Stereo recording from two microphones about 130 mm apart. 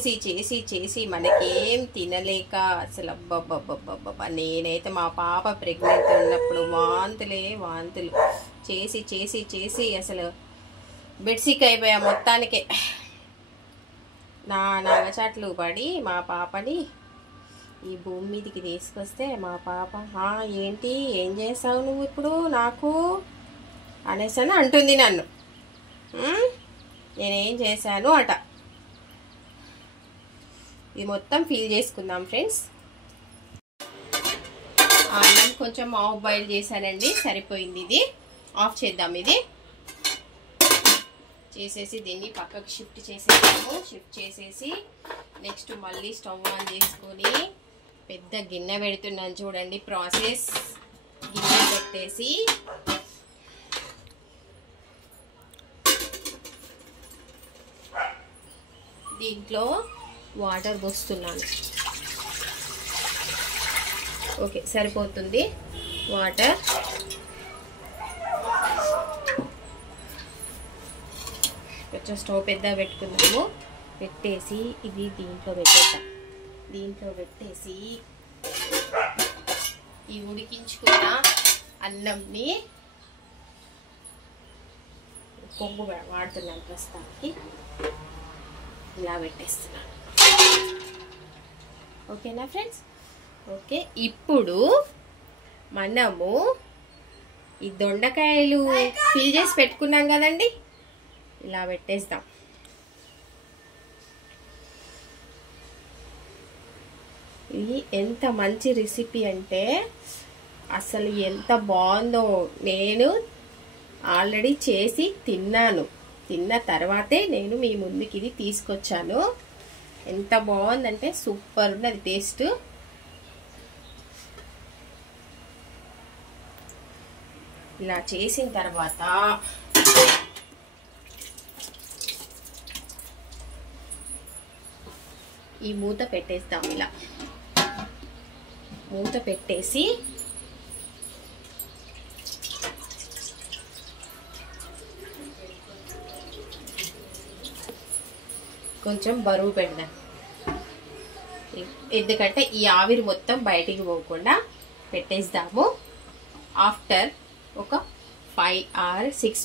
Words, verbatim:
చేసి చేసి చేసి మనకేం తినలేక అసలు అబ్బబ్బబ్బబ్బబ్బా నేనైతే మా పాప ప్రెగ్నెంట్ ఉన్నప్పుడు వాంతులే వాంతులు చేసి చేసి చేసి అసలు బెడ్సిక్ అయిపోయా మొత్తానికే. నా నగచాట్లు పడి మా పాపని ఈ భూమి మీదకి తీసుకొస్తే మా పాప ఏంటి ఏం చేసావు నువ్వు ఇప్పుడు నాకు అనేసని అంటుంది నన్ను. నేనేం చేశాను అట. ఇది మొత్తం ఫీల్ చేసుకుందాం ఫ్రెండ్స్. అన్నం కొంచెం ఆఫ్ బాయిల్ చేశానండి, సరిపోయింది. ఇది ఆఫ్ చేద్దాం. ఇది చేసేసి దీన్ని పక్కకు షిఫ్ట్ చేసేసాము. షిఫ్ట్ చేసేసి నెక్స్ట్ మళ్ళీ స్టవ్ ఆన్ చేసుకొని పెద్ద గిన్నె పెడుతున్నాను చూడండి. ప్రాసెస్ గిన్నె పెట్టేసి దీంట్లో వాటర్ పోస్తున్నాను. ఓకే సరిపోతుంది వాటర్. కొంచెం స్టవ్ పెద్ద పెట్టుకున్నాము. పెట్టేసి ఇది దీంట్లో పెట్టేద్దాం. దీంట్లో పెట్టేసి ఈ ఉడికించుకున్న అన్నంని కొంగు వాడుతున్నాను ప్రస్తుతానికి. ఇలా పెట్టేస్తున్నాను. ఓకేనా ఫ్రెండ్స్? ఓకే ఇప్పుడు మనము ఈ దొండకాయలు ఫిల్ చేసి పెట్టుకున్నాం కదండి, ఇలా పెట్టేద్దాం. ఇది ఎంత మంచి రెసిపీ అంటే అసలు ఎంత బాగుందో. నేను ఆల్రెడీ చేసి తిన్నాను. తిన్న తర్వాతే నేను మీ ముందుకి ఇది తీసుకొచ్చాను. ఎంత బాగుందంటే సూపర్ ఉన్నది టేస్ట్. ఇలా చేసిన తర్వాత ఈ మూత పెట్టేస్తాం. ఇలా మూత పెట్టేసి కొంచెం బరువు పెడదాం. ఎందుకంటే ఈ ఆవిరి మొత్తం బయటికి పోకుండా పెట్టేద్దాము. ఆఫ్టర్ ఒక ఫైవ్ ఆర్ సిక్స్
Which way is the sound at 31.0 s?
35° right (ahead or behind).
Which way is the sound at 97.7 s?
90° right.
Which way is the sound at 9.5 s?
40° right (ahead or behind).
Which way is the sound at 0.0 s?
35° right (ahead or behind).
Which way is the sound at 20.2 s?
30° right (ahead or behind).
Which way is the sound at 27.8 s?
35° right (ahead or behind).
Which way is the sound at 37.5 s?
60° right (ahead or behind).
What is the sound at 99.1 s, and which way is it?
Speech, 60° right (ahead or behind).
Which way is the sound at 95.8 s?
75° right (ahead or behind).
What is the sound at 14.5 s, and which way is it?
A woman's voice, 35° right (ahead or behind).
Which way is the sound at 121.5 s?
60° right (ahead or behind).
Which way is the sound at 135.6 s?
90° right.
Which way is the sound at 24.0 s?
35° right (ahead or behind).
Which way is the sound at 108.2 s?
85° right.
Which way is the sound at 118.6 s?
65° right (ahead or behind).